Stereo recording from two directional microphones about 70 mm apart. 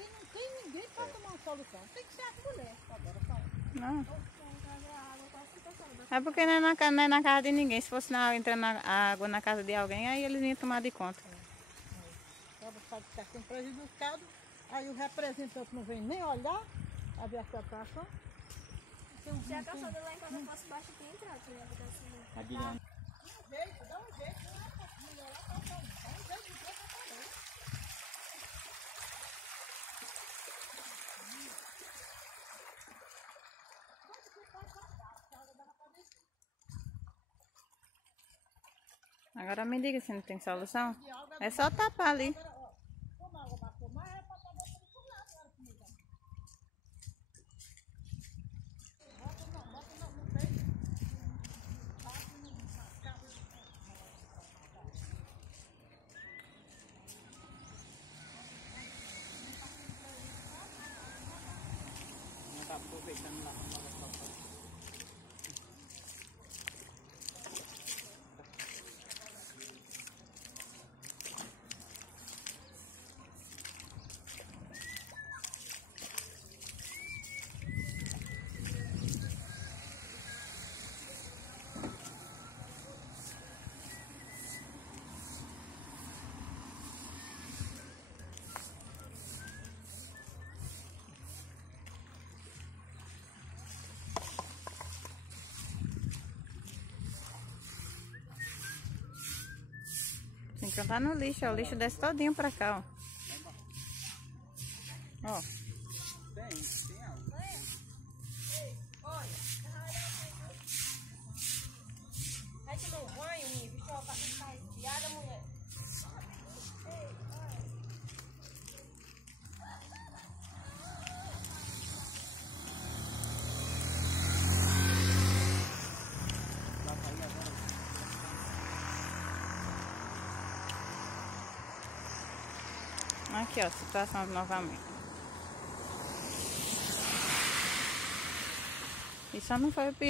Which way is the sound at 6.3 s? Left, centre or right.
Centre.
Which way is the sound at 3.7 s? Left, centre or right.
Centre.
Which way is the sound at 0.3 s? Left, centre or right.
Right.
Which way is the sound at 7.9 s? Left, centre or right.
Centre.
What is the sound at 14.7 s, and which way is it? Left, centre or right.
Speech, left.